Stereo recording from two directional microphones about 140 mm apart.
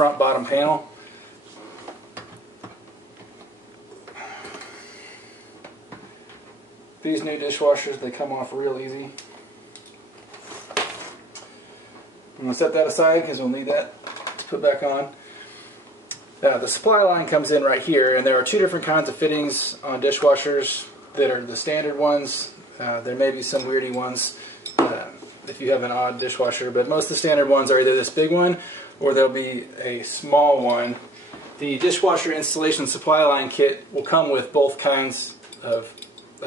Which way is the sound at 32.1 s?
10° left (ahead or behind).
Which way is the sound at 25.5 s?
15° left (ahead or behind).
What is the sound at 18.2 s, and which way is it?
Speech, 15° left (ahead or behind).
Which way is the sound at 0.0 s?
15° left (ahead or behind).